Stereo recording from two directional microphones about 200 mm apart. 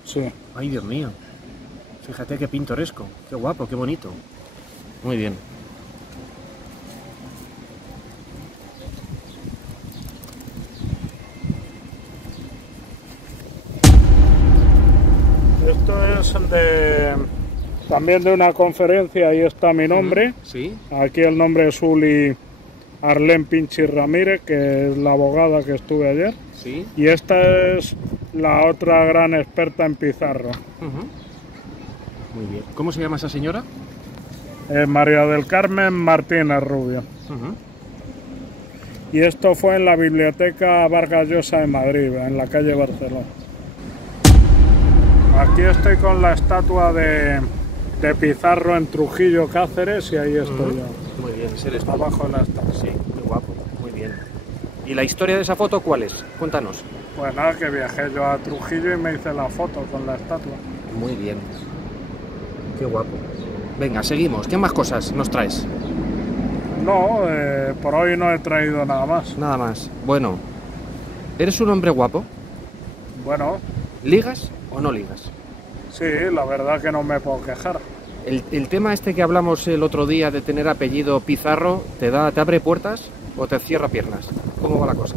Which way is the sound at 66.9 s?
5° left (ahead or behind).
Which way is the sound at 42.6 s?
55° left (ahead or behind).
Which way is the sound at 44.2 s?
Centre (ahead or behind).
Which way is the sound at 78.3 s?
5° right (ahead or behind).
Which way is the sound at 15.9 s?
15° left (ahead or behind).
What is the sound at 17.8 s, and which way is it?
Speech, 30° left (ahead or behind).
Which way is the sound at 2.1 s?
10° left (ahead or behind).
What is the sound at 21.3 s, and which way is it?
Speech, 50° left (ahead or behind).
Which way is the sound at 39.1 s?
50° left (ahead or behind).